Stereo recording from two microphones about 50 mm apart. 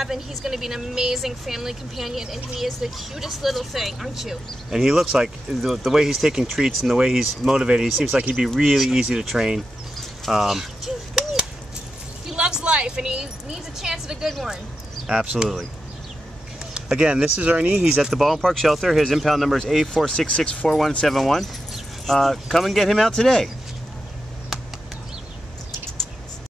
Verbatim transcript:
And he's going to be an amazing family companion, and he is the cutest little thing, aren't you? And he looks like, the, the way he's taking treats and the way he's motivated, he seems like he'd be really easy to train. Um, he loves life, and he needs a chance at a good one. Absolutely. Again, this is Ernie. He's at the Baldwin Park Shelter. His impound number is A four six six four one seven one. Uh, come and get him out today.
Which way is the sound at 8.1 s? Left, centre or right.
Right.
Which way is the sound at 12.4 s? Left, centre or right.
Centre.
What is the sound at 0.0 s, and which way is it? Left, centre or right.
Speech, centre.